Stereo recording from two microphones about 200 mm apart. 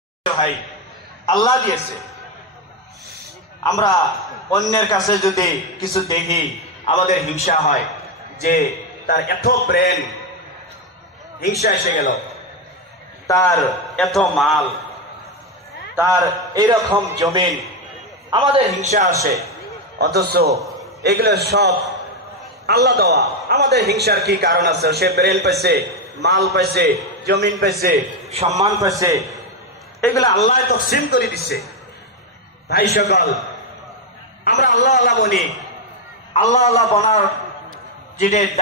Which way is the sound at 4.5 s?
20° left (ahead or behind).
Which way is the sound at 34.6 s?
35° left (ahead or behind).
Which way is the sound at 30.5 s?
45° left (ahead or behind).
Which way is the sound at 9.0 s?
50° left (ahead or behind).